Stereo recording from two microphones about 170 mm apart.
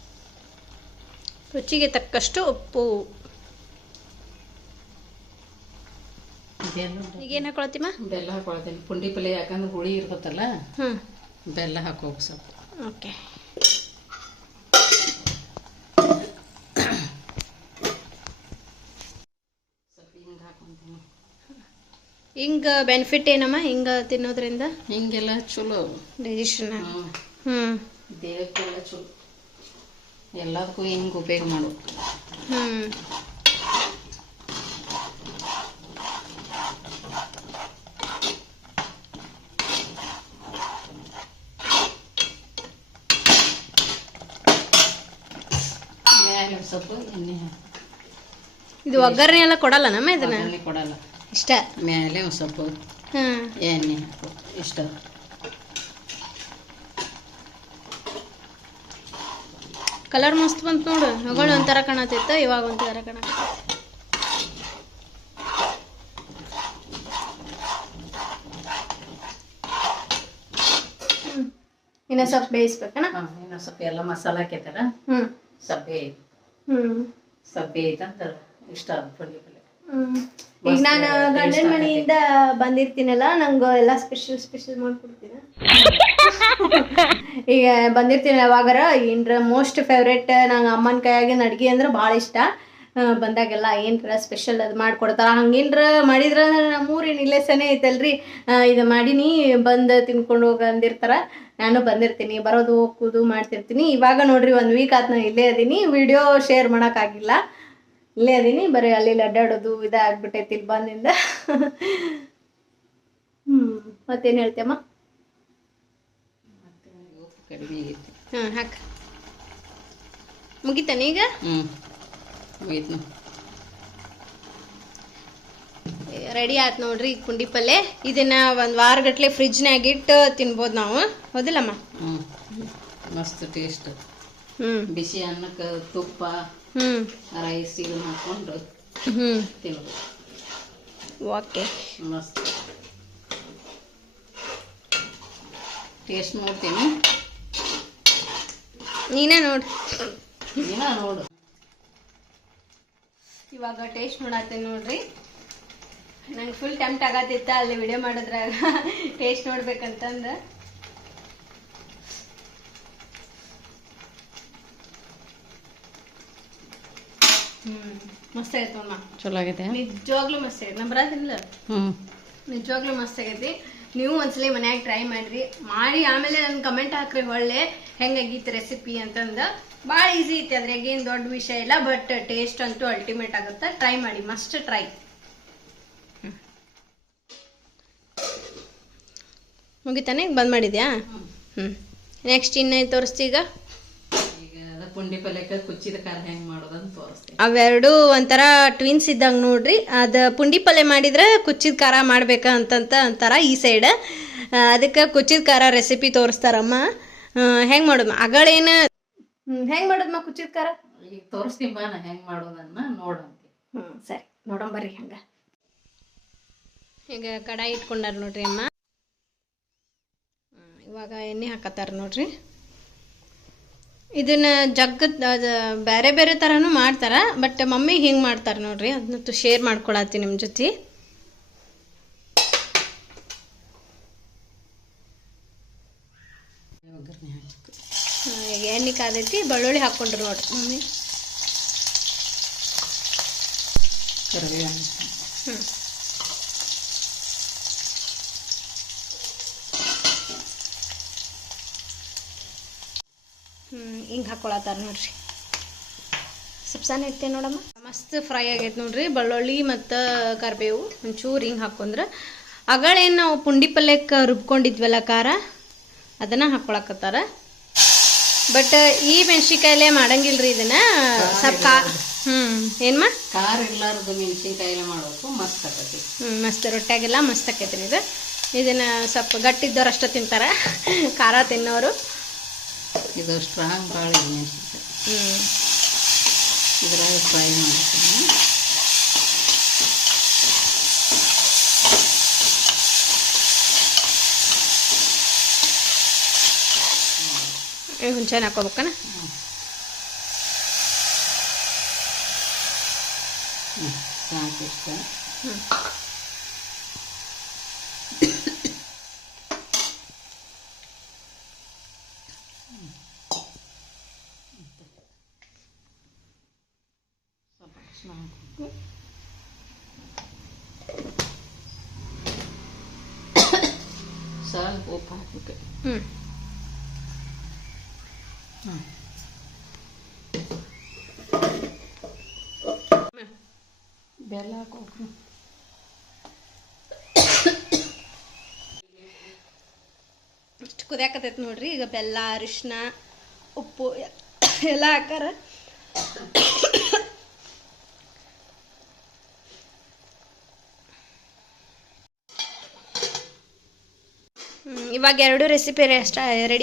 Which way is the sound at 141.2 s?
5° right (ahead or behind).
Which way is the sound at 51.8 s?
70° left (ahead or behind).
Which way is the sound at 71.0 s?
Centre (ahead or behind).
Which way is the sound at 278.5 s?
Centre (ahead or behind).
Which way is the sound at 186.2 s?
60° left (ahead or behind).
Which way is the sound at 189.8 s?
Centre (ahead or behind).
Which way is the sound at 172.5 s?
20° left (ahead or behind).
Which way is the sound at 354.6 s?
5° right (ahead or behind).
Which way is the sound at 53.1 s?
Centre (ahead or behind).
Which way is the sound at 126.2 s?
Centre (ahead or behind).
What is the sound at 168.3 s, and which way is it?
Speech, 45° left (ahead or behind).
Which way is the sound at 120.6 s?
Centre (ahead or behind).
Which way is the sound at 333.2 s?
5° left (ahead or behind).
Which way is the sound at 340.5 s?
5° right (ahead or behind).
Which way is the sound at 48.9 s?
Centre (ahead or behind).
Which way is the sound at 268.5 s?
10° left (ahead or behind).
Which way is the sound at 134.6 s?
10° right (ahead or behind).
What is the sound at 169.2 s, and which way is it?
Speech, centre (ahead or behind).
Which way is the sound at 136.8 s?
Centre (ahead or behind).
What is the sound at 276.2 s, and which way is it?
Speech, centre (ahead or behind).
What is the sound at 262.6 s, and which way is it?
Speech, centre (ahead or behind).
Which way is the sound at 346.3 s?
10° right (ahead or behind).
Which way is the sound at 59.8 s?
Centre (ahead or behind).